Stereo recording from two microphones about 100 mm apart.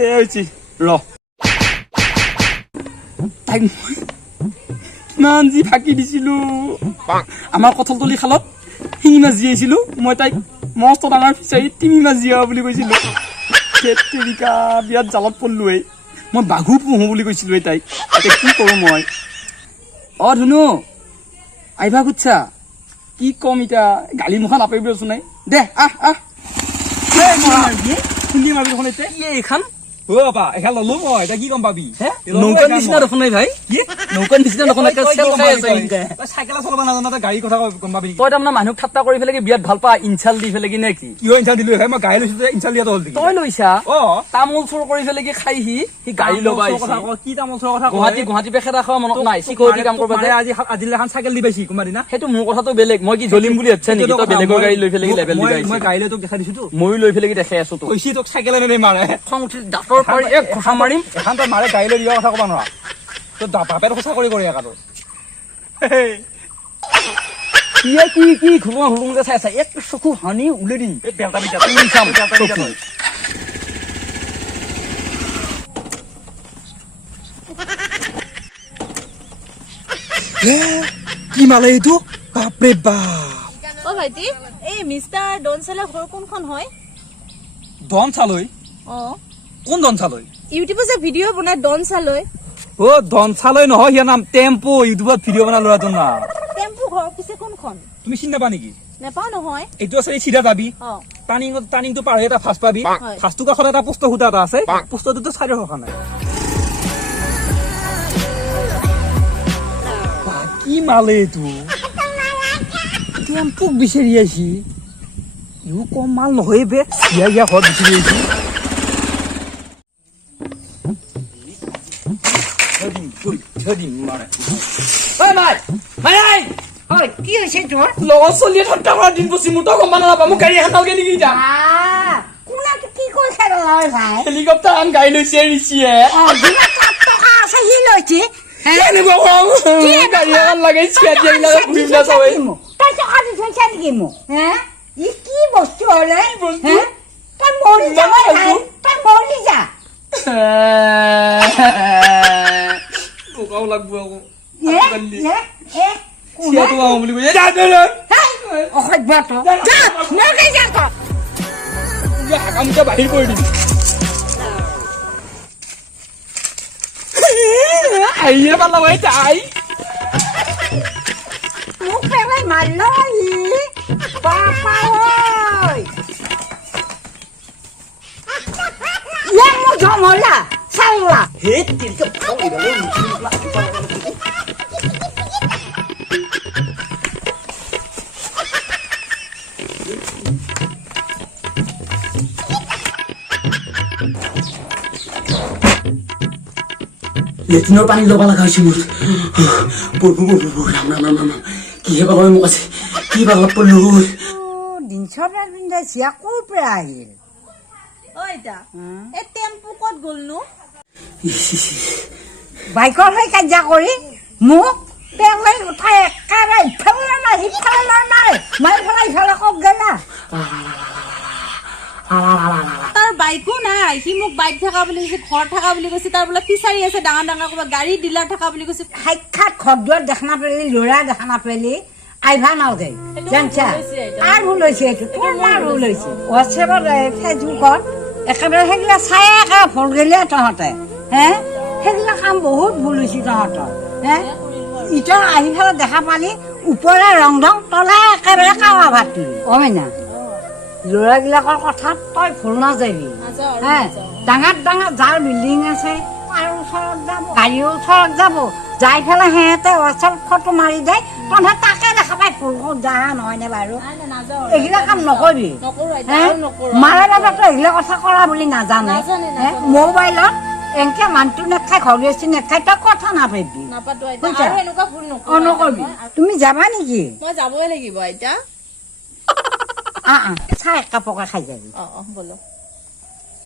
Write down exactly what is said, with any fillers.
হয়েছি র তাই কিমান যি ফাঁকি দিছিলো আমাৰ কঁঠালতলি খালত শিঙি মাছ জীয়াইছিলো মই তাইক মস্ত ডাঙৰ ফিচাৰীত তিমি মাছ জীয়া বুলি কৈছিলো তেৰিকা বিৰাট জালত পৰলো এই মই বাঘু পুহো বুলি কৈছিলো এই তাইক এতিয়া কি কৰোঁ মই অ ধুনু আহিবা খুচ্ছা কি কম এতিয়া গালি মুখা নাপাৰিবচোন নাই দে আহ আহ খুন্দি মাৰিবখন এতিয়া কি এইখন ও বাবা এখান ললো মই এটা কি কম পাবি হে নৌকার নিচিনা দেখোন নাই ভাই কি নৌকার নিচিনা দেখোন একটা সেল খাই আছে ইনকা তই সাইকেল চলাব নাজানা তা গাড়ী কথা গম পাবি তই তামনা মানুহ ঠাট্টা কৰি ফেলে কি বিয়াত ভাল পা ইনচাল দি ফেলে কি নে কি কি ইনচাল দিলো ভাই মই গাড়ী লৈছো ইনচাল দিয়া হল তই লৈছা অ তামুল চুৰ কৰি ফেলে কি খাই হি হি গাড়ী লগাইছি কি তামুল চুৰ কথা গুৱাহাটী গুৱাহাটী বেখেৰা খাও মনত নাই সিকিউৰিটি কাম কৰবা যায় আজি আজিলে খান সাইকেল দি পাইছি কুমাৰী না হেতু মোৰ কথাটো বেলেগ মই কি জলিম বুলি আচ্ছা নেকি তই বেলেগৰ গাড়ী লৈ ফেলে কি লেভেল দি গাইছি মই গাড়ী লৈ তোক দেখা দিছো তো মই লৈ ফেলে কি দেখাই আছো তো কইছি তোক সাইকেল এনে মাৰে খং উঠি ডাক্তৰ পাৰি এক খোসা মাৰিম এখন তই মাৰে গাড়ী লৈ দিয়া কথা কবা নৰা তো বাপেৰ খোসা কৰি কৰি একাটো ইয়ে কি কি ঘুমা হুলুংকে চাই চাই এক চকু হানি উলে দিম এই বেলটা বিটা তুমি চাম চকু হে কি মালে এইটো বাপৰে বাপ ও ভাইটি এই মিস্টাৰ ডনচেলা ঘৰ কোনখন হয় ডনচালৈ অ কোন ডনচালৈ ইউটিউবে যে ভিডিও বনাই ডনচালৈ ও ডনচালৈ নহয় ইয়াৰ নাম টেম্পো ইউটিউবত ভিডিও বনা লৰাটোৰ নাম টেম্পো ঘৰ কিছে কোনখন তুমি চিনি নাপা নেকি নেপা নহয় এইটো আছে সিধা যাবি অ টানিং টানিংটো পাৰ এটা ফাষ্ট পাবি ফাষ্টটো কাষত এটা পোষ্ট হুটা এটা আছে পোষ্টটো চাইডৰ হখা নাই কি মালে এইটো টেম্পো বিচাৰি আছি ইউ কম মাল নহয় বে ইয়া ইয়া ঘৰ বিচাৰি আছি কি হৈছে তোৰ লগত চলি ঠাট্টা কৰা দিন বসি মুটো গম নাপা মোক গাড়ী এখন নালগে নেকি যা কোনা কি কৈছে ৰ ভাই হেলিকপ্টাৰ আন গাড়ী লৈছে ৰিচিয়ে অ দিনা টকা আছে হি লৈছে এনে গো কি গাড়ী এখন লাগাইছে এতিয়া না ঘুৰিলা সবাই তাই টকা দি থৈছে নেকি মো হে ই কি বস্তু হলে হে তই মৰি যা তই মৰি যা কোকাও লাগবো আকৌ এ এ সিয়া তো আম বুলি কই যা যা ও খত বাত যা নকে যা ক যা কামটা বাহিৰ কৰি দিম আইয়া বালা ভাই তাই মুখ পেৰে মাৰলাই বাপা ঐ ইয়া মো জমলা সালা হে তিলকে পাও ইলে লেটিনৰ পানী লবা লাগা হৈছে মোৰ পৰপু পৰপু ৰাম ৰাম ৰাম ৰাম কি হে বাবা মোক আছে কি বাবা পৰলো দিন ছৰাৰ বিন্দা সিয়া কৰ পৰা আহিল ওইটা এ টেম্পো কত গলনো বাইকৰ হৈ কাজা কৰি মোক পেলাই উঠাই একাৰে ফেলা না হি ফেলা নাই মই ফেলাই ফেলা কক গলা তাৰ বাইকো নাই হি মোক বাইক থাকা বুলি কৈছে ঘৰ থাকা বুলি কৈছে তাৰ বলা ফিচাৰি আছে ডাঙৰ ডাঙৰ কবা গাড়ী ডিলাৰ থাকা বুলি কৈছে সাক্ষাৎ খদ্দৰ দেখনা পেলি লৰা দেখনা পেলি আইভা নাও দে জানছা আর হল হইছে তোৰ মাৰ হল হইছে হোৱাটছএপত ফেসবুকত একেবাৰে হেগলা চাই একা ভল গেলে তহতে হে হেগলা কাম বহুত ভুল হৈছে তহতৰ হে ইটা আহি ফেলে দেখা পালি ওপৰে ৰং ৰং তলা একেবাৰে কাৱা ভাত তুলি অ মেনা লৰাগিলাকৰ কথাত তই ভুল নাযাবি হে ডাঙৰ ডাঙৰ যাৰ বিল্ডিং আছে আৰু ওচৰত যাব গাড়ীও ওচৰত যাব যাই ফেলে হেতে হোৱাটছএপ ফটো মাৰি দে তহঁতে তাকে দেখা পাই ভুল যা নহয়নে বাৰু এইগিলা কাম নকৰিবি মাৰে বাবাতো এইগিলা কথা কৰা বুলি নাজানে মোবাইলত এনকে মানটো নেখাই ঘৰগেছি নেখাই তই কথা নাপাবি নকৰিবি তুমি যাবা নেকি মই যাবই লাগিব এতিয়া চাহ এক কাপ পকা খাই যাবি অ অ বলো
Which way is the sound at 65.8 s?
5° left (ahead or behind).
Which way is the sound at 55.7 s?
40° right (ahead or behind).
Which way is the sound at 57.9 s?
55° right (ahead or behind).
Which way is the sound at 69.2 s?
20° right (ahead or behind).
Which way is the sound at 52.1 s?
15° left (ahead or behind).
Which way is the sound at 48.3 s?
5° left (ahead or behind).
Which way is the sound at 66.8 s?
Centre (ahead or behind).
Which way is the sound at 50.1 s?
25° right (ahead or behind).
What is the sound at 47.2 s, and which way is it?
Speech, 30° right (ahead or behind).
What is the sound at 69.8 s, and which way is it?
Speech, centre (ahead or behind).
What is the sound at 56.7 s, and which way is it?
Speech, 15° left (ahead or behind).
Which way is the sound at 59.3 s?
15° left (ahead or behind).